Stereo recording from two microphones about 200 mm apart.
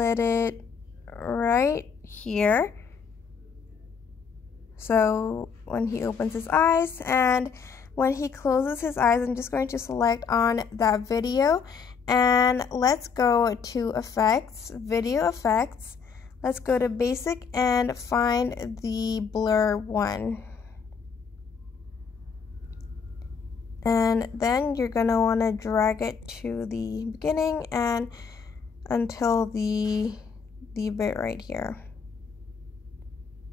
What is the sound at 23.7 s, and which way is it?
A woman's voice, 15° left (ahead or behind).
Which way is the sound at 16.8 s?
15° left (ahead or behind).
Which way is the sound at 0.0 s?
10° left (ahead or behind).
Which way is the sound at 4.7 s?
10° left (ahead or behind).